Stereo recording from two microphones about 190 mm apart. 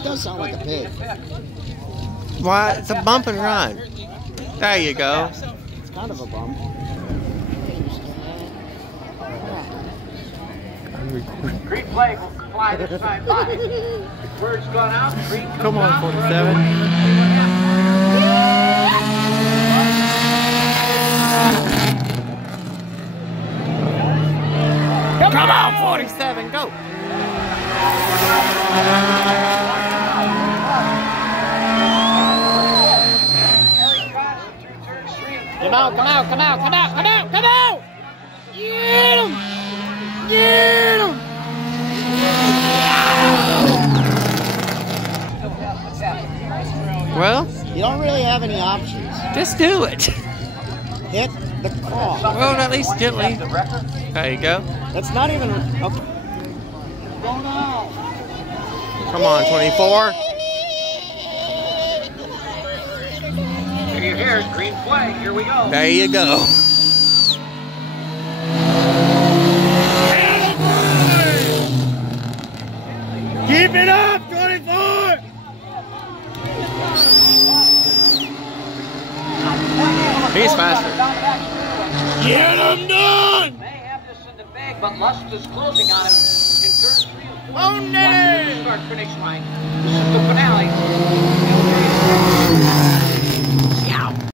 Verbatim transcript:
It does sound like a pig. Why? It's a bump and run. There you go. It's kind of a bump. Green flag will fly this side by. Bird's gone out. Green comes Come on, forty-seven. Come on, forty-seven, go. Come out, come out, come out, come out, come out, come out! Get him! Get him! Well, you don't really have any options. Just do it. Hit the car. Well, at least gently. There you go. That's not even. Okay. Come on, twenty-four. There you hear it, green flag. Here we go. There you go. Keep it up, twenty-four. He's faster. Get him done! May have this in the bag, but Lust is closing on him in turn three and four. Oh, no! Start finish line. This is the finale.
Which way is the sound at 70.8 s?
70° right (ahead or behind).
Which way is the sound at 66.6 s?
25° right (ahead or behind).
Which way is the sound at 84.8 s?
65° right (ahead or behind).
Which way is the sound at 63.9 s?
70° right (ahead or behind).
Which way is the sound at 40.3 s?
15° right (ahead or behind).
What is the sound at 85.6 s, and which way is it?
Speech, 65° right (ahead or behind).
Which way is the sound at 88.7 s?
70° right (ahead or behind).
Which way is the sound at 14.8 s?
70° right (ahead or behind).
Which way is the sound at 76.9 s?
75° right (ahead or behind).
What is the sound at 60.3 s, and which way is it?
Music, 40° right (ahead or behind).